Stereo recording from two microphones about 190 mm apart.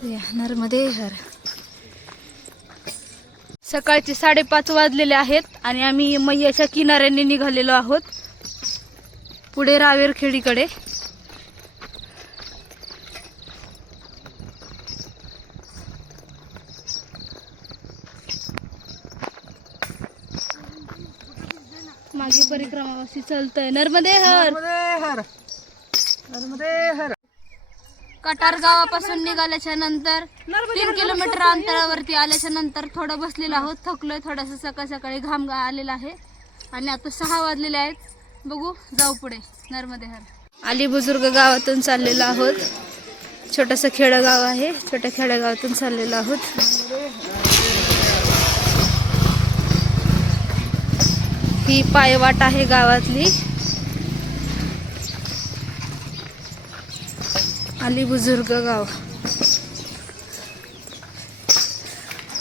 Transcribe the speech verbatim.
नर्मदे हर. सकाळचे साडेपाच वाजलेले आहेत आणि आम्ही मैयाच्या किनाऱ्याने निघालेलो आहोत पुढे रावेरखेडीकडे. मागे परिक्रमावासी चालतंय. नर्मदे हर नर्मदे हर. कटार गावापासून निघाल्याच्या नंतर तीन किलोमीटर अंतरावरती आल्याच्या नंतर थोडं बसलेलो आहोत. थकलोय थोडंसं. सकाळ सकाळी घाम आलेला आहे आणि आता सहा वाजलेले आहेत. बघू जाऊ पुढे. नर्मदे हर. अली बुजुर्ग गावातून चाललेलो आहोत. छोटंसं खेडेगाव आहे. छोट्या खेडेगावातून चाललेलो आहोत. ही पायवाट आहे गावातली. अली बुजुर्ग गाव.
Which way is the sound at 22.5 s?
45° right (ahead or behind).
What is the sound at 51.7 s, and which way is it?
Speech, 5° left (ahead or behind).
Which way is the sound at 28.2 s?
Centre (ahead or behind).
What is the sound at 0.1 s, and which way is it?
Speech, 15° left (ahead or behind).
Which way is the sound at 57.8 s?
15° left (ahead or behind).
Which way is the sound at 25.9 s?
10° left (ahead or behind).